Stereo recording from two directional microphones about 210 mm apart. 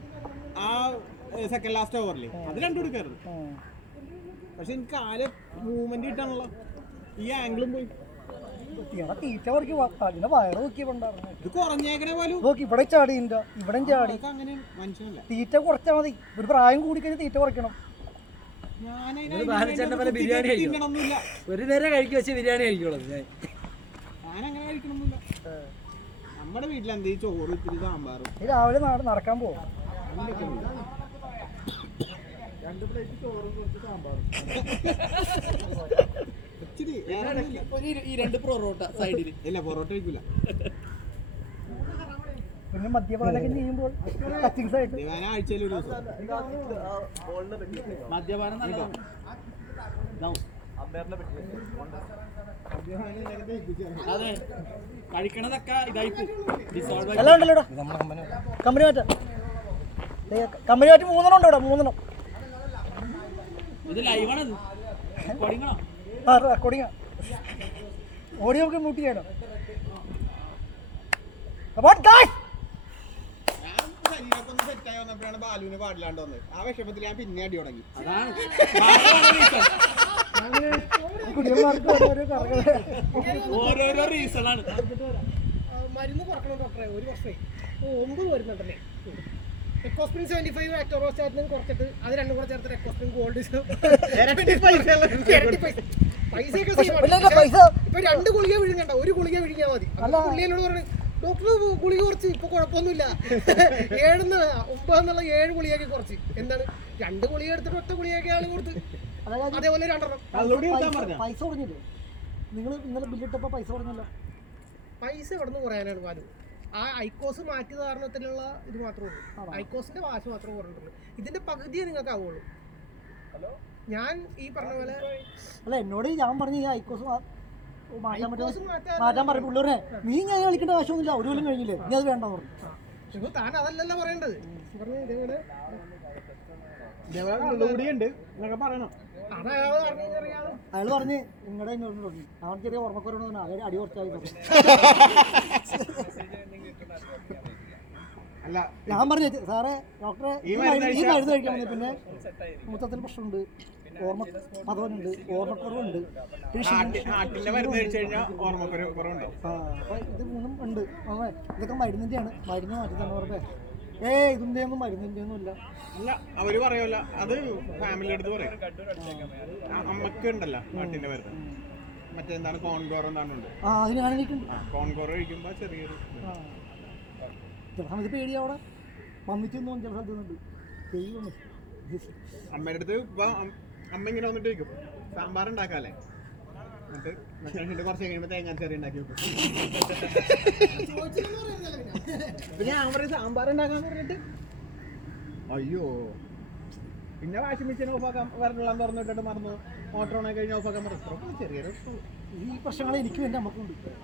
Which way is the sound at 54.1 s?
40° left (ahead or behind).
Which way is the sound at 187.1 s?
45° right (ahead or behind).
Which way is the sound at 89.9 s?
50° right (ahead or behind).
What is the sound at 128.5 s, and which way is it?
Speech, 55° right (ahead or behind).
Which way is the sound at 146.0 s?
45° right (ahead or behind).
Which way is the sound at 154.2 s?
40° right (ahead or behind).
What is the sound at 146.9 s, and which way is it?
Vehicle, 45° right (ahead or behind).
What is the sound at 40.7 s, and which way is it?
Speech, 40° left (ahead or behind).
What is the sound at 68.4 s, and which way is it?
Speech, 35° left (ahead or behind).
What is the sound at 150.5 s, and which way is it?
A man's voice, 45° right (ahead or behind).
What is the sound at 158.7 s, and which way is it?
A man's voice, 45° right (ahead or behind).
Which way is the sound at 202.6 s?
30° right (ahead or behind).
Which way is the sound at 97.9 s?
50° right (ahead or behind).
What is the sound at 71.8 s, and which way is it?
Speech, 35° left (ahead or behind).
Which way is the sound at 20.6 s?
30° left (ahead or behind).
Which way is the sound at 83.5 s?
40° left (ahead or behind).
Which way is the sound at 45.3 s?
30° left (ahead or behind).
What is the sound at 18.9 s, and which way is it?
A woman's voice, 30° left (ahead or behind).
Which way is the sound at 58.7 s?
30° left (ahead or behind).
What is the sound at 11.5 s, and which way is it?
A woman's voice, 30° left (ahead or behind).